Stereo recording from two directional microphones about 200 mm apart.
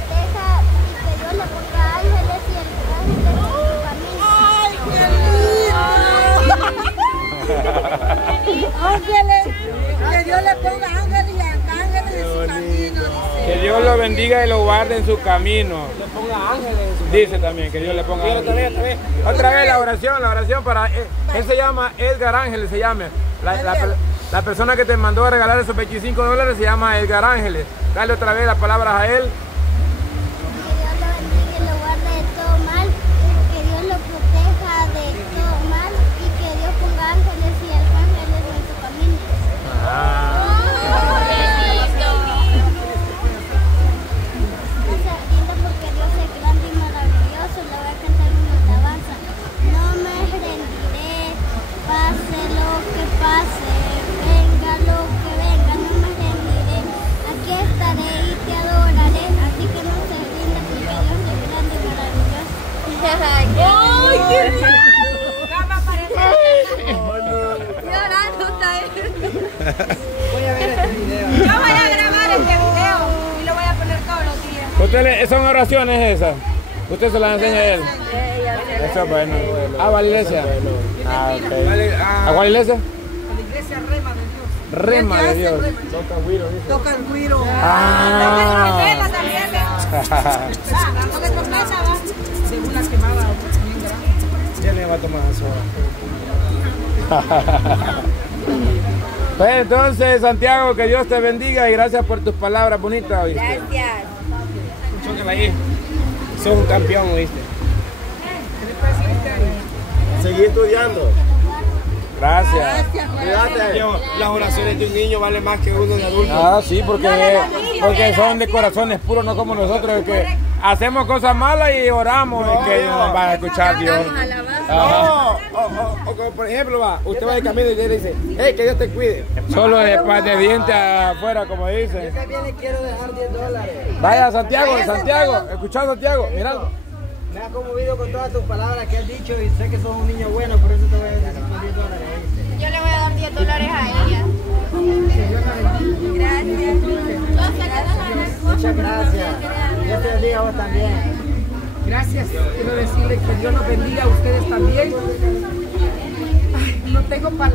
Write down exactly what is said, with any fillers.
Deja y que Dios le ponga ángeles y el ángel de su familia. ¡Ay, qué lindo! Ángeles, que Dios le ponga ángeles y ángeles en su camino. Dice. Que Dios lo bendiga y lo guarde en su camino. Le ponga ángeles en su camino. Dice también que Dios le ponga ángeles. Otra vez, otra vez. Otra vez la oración, la oración para... Él, él se llama Edgar Ángeles, se llama. La, la, la persona que te mandó a regalar esos veinticinco dólares se llama Edgar Ángeles. Dale otra vez las palabras a él. Que Dios lo bendiga y lo guarde de todo mal. Que Dios lo proteja de todo mal. Y que Dios ponga ángeles y arcángeles en su camino. Ah. Pase, venga lo que venga, no me rendiré. Aquí estaré y te adoraré. Así que no se rinda porque Dios es grande y maravilloso. ¡Ay, qué lindo! Cama parece. Llorando está él. Voy a ver este video. Yo voy a grabar este video y lo voy a poner todos los días. ¿Ustedes son oraciones esas? ¿Usted se las enseña a él? Eso es bueno. ¿A la iglesia? Ah, ok. ¿A cuál iglesia? Rema de Dios. Rema de Dios. Toca el güiro. Toca el güiro. Ah. Según las quemadas bien grandes. Ya le va a tomar eso. Pues entonces, Santiago, que Dios te bendiga y gracias por tus palabras bonitas, ¿oíste? Gracias. Chócala ahí. Sos un campeón, ¿oíste? Seguí estudiando. Gracias. Gracias. Las oraciones de un niño valen más que uno de adulto. Ah, sí, porque, porque son de corazones puros, no como nosotros, que hacemos cosas malas y oramos no, y que no, nos va a escuchar Dios. No, o, o, o como por ejemplo, va, usted va de camino y le dice, hey, que Dios te cuide. Solo de paz de dientes afuera, como dicen. Yo también le quiero dejar diez dólares. Vaya, Santiago, Santiago, escuchá, Santiago, mirando. Me has conmovido con todas tus palabras que has dicho y sé que sos un niño bueno, por eso te voy a decir diez dólares. Yo le voy a dar diez dólares a ella. Gracias. Muchas gracias. Dios te bendiga a vos también. Gracias. Quiero decirle que Dios los bendiga a ustedes también. Ay, no tengo palabras.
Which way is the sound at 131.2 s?
5° left (ahead or behind).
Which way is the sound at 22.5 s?
5° left (ahead or behind).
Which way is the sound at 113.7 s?
40° left (ahead or behind).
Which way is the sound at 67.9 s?
50° right (ahead or behind).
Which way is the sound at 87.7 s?
15° left (ahead or behind).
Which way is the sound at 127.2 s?
30° left (ahead or behind).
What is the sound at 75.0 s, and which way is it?
A man's voice, 40° left (ahead or behind).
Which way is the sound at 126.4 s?
55° left (ahead or behind).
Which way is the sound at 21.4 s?
20° left (ahead or behind).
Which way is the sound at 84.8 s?
25° left (ahead or behind).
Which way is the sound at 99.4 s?
20° left (ahead or behind).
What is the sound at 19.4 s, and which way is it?
Speech, 20° left (ahead or behind).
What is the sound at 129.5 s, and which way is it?
A man's voice, 55° left (ahead or behind).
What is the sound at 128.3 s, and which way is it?
A man's voice, 15° left (ahead or behind).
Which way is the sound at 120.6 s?
5° left (ahead or behind).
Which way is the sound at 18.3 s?
40° left (ahead or behind).